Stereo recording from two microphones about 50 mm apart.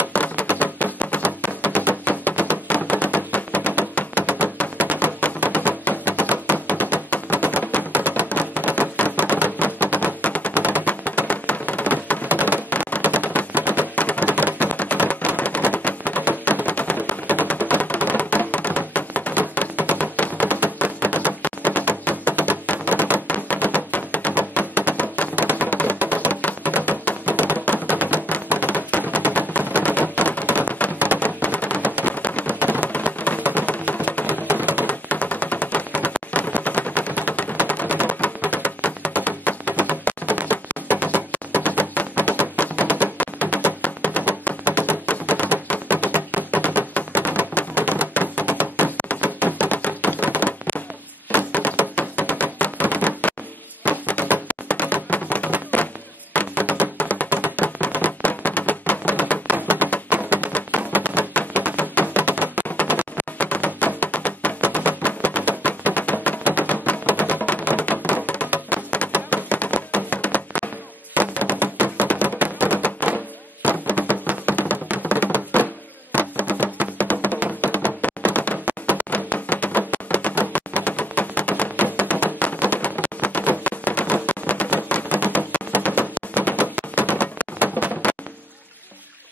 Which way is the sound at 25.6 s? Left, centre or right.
Left.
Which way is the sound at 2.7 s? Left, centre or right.
Left.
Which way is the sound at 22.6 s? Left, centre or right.
Left.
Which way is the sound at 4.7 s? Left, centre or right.
Right.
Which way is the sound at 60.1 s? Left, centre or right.
Right.